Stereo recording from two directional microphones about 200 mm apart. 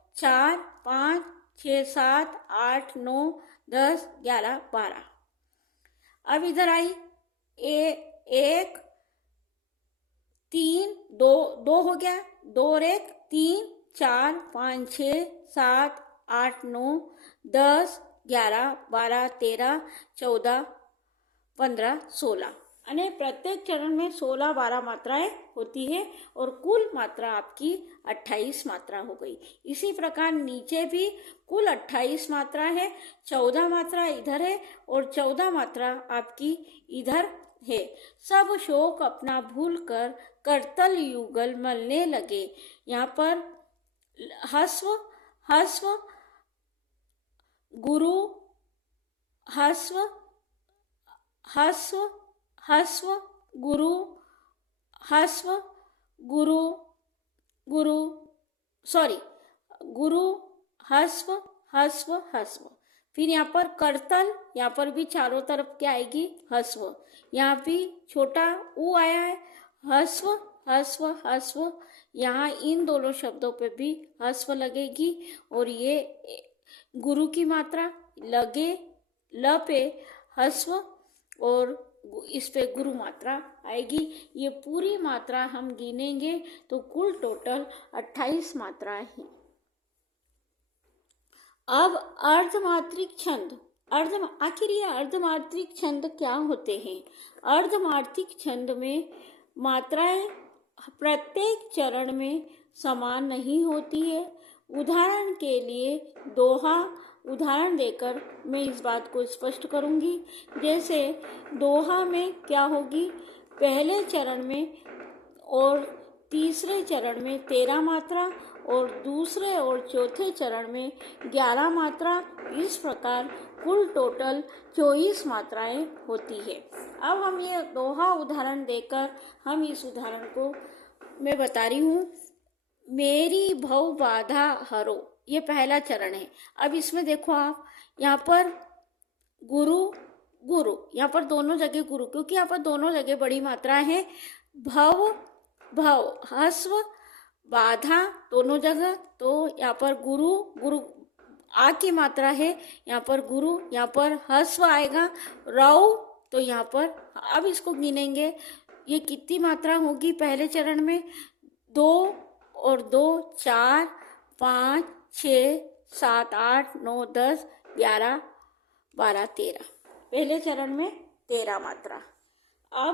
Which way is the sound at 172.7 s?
30° left (ahead or behind).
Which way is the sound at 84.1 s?
55° left (ahead or behind).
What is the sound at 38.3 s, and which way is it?
A woman's voice, 55° left (ahead or behind).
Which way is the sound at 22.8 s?
35° left (ahead or behind).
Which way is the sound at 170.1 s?
25° left (ahead or behind).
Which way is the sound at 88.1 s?
15° left (ahead or behind).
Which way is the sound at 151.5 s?
50° left (ahead or behind).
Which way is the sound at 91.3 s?
25° left (ahead or behind).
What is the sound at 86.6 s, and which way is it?
A woman's voice, 55° left (ahead or behind).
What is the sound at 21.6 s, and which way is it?
A woman's voice, 45° left (ahead or behind).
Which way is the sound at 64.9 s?
50° left (ahead or behind).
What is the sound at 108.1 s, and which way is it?
A woman's voice, 25° left (ahead or behind).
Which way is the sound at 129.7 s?
30° left (ahead or behind).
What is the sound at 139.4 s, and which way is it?
A woman's voice, 50° left (ahead or behind).